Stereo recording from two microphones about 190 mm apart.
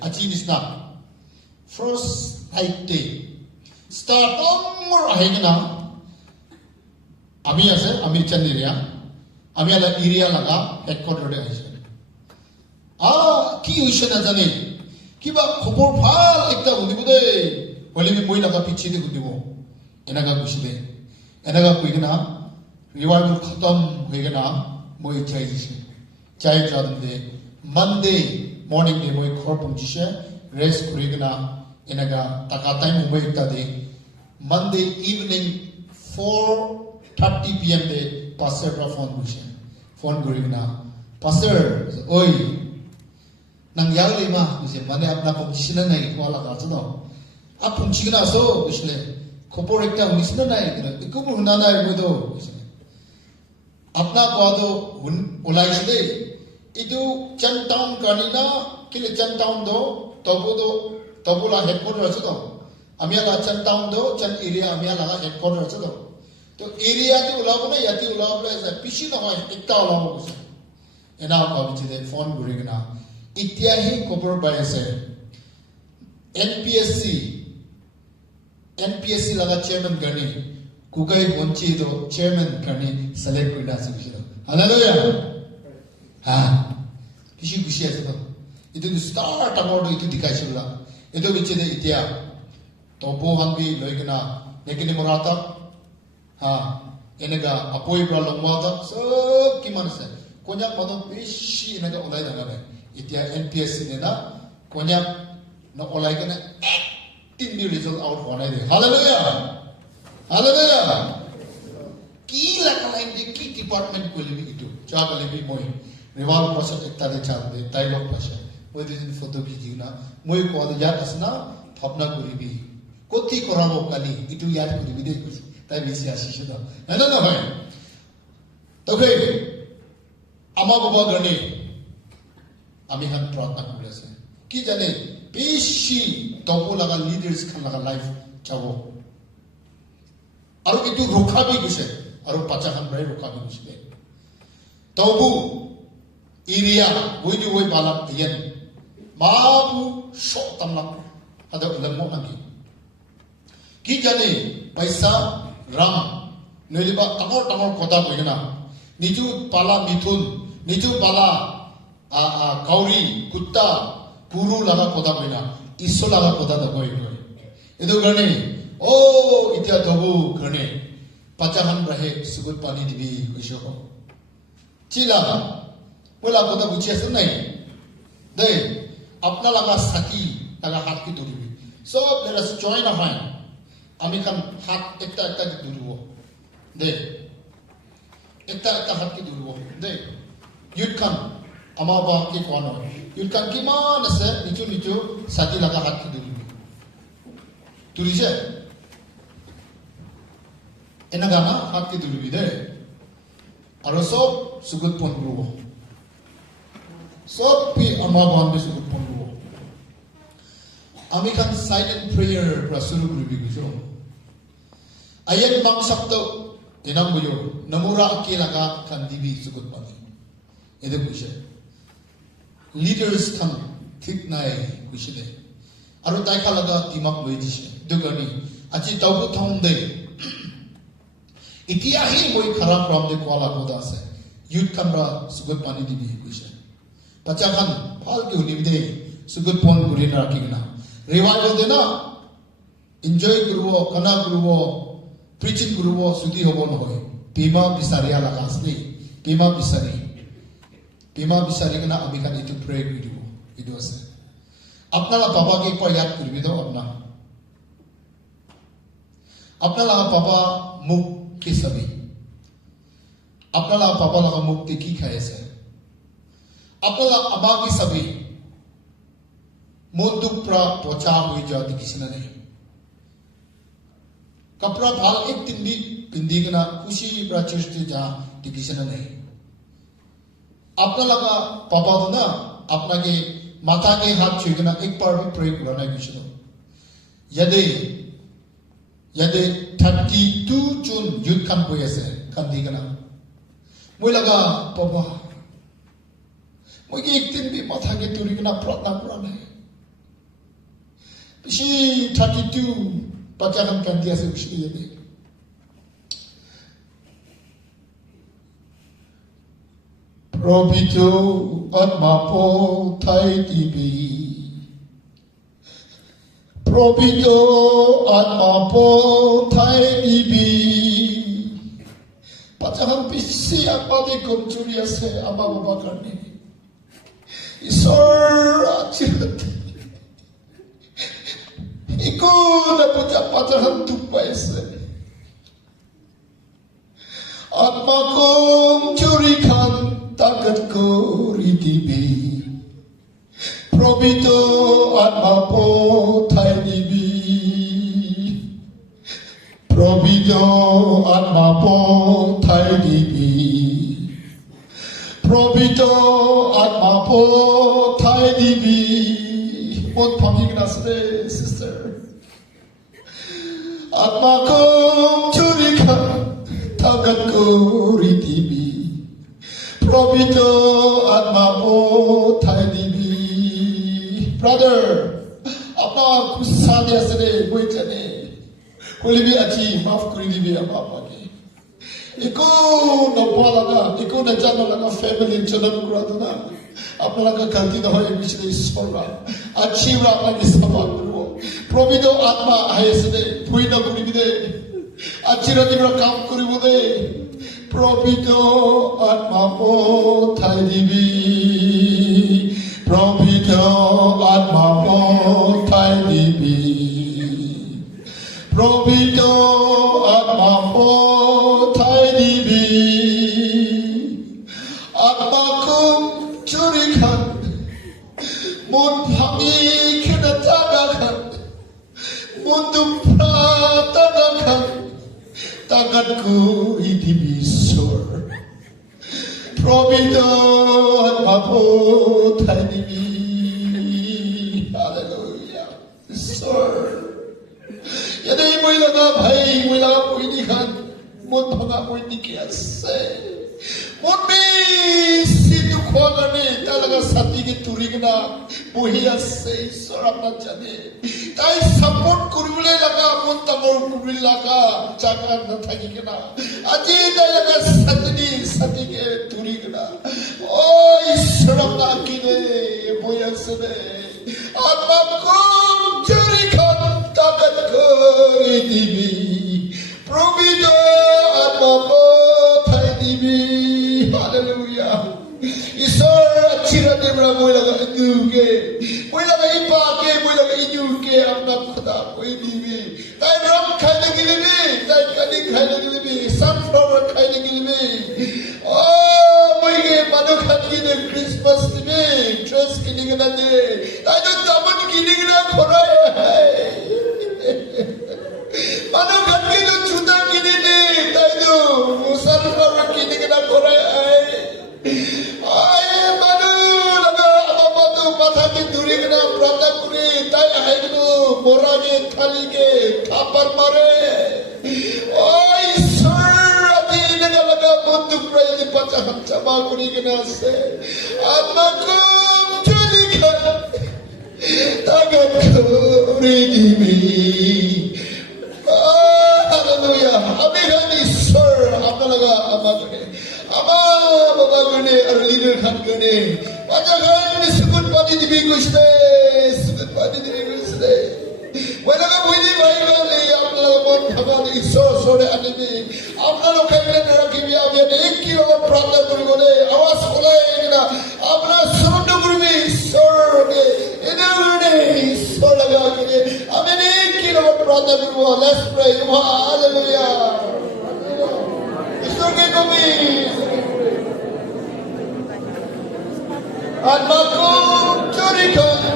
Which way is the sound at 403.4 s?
60° right (ahead or behind).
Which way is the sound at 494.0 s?
65° right (ahead or behind).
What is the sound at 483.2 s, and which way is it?
A man's voice, 65° right (ahead or behind).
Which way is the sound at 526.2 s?
65° right (ahead or behind).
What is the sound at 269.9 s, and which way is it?
A man's voice, 55° right (ahead or behind).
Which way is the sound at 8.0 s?
55° right (ahead or behind).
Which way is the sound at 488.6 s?
65° right (ahead or behind).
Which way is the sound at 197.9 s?
50° right (ahead or behind).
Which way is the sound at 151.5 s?
50° right (ahead or behind).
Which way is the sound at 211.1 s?
55° right (ahead or behind).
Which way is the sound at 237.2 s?
50° right (ahead or behind).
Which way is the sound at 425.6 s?
60° right (ahead or behind).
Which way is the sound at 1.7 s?
50° right (ahead or behind).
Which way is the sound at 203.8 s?
55° right (ahead or behind).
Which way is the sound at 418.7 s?
60° right (ahead or behind).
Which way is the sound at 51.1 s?
50° right (ahead or behind).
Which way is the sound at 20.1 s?
50° right (ahead or behind).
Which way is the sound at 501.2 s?
65° right (ahead or behind).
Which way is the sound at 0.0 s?
50° right (ahead or behind).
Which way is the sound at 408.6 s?
60° right (ahead or behind).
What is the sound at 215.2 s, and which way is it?
A man's voice, 55° right (ahead or behind).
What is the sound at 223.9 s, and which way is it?
A man's voice, 55° right (ahead or behind).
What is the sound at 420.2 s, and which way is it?
Music, 60° right (ahead or behind).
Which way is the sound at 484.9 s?
65° right (ahead or behind).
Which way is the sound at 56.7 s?
50° right (ahead or behind).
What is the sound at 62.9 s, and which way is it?
A man's voice, 55° right (ahead or behind).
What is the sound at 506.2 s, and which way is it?
Music, 65° right (ahead or behind).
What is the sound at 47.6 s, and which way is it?
Speech, 50° right (ahead or behind).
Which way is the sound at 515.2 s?
65° right (ahead or behind).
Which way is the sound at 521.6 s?
65° right (ahead or behind).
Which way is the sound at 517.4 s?
65° right (ahead or behind).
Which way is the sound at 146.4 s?
55° right (ahead or behind).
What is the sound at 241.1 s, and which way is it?
A man's voice, 55° right (ahead or behind).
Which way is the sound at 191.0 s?
50° right (ahead or behind).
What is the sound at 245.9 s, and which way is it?
A man's voice, 55° right (ahead or behind).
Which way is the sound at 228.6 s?
50° right (ahead or behind).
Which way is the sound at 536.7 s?
65° right (ahead or behind).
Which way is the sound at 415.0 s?
60° right (ahead or behind).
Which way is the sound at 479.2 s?
65° right (ahead or behind).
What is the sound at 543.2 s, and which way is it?
Music, 65° right (ahead or behind).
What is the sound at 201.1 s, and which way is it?
A man's voice, 50° right (ahead or behind).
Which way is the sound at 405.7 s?
60° right (ahead or behind).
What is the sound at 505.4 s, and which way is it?
Choir, 65° right (ahead or behind).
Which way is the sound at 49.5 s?
50° right (ahead or behind).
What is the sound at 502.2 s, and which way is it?
Music, 65° right (ahead or behind).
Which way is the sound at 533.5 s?
65° right (ahead or behind).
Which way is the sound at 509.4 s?
65° right (ahead or behind).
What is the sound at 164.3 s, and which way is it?
A man's voice, 50° right (ahead or behind).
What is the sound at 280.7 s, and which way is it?
A man's voice, 50° right (ahead or behind).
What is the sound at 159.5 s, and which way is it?
A man's voice, 50° right (ahead or behind).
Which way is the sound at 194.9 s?
55° right (ahead or behind).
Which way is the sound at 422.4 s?
60° right (ahead or behind).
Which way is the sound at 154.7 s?
50° right (ahead or behind).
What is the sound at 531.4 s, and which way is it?
Music, 65° right (ahead or behind).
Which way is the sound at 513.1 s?
65° right (ahead or behind).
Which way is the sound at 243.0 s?
50° right (ahead or behind).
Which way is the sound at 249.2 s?
50° right (ahead or behind).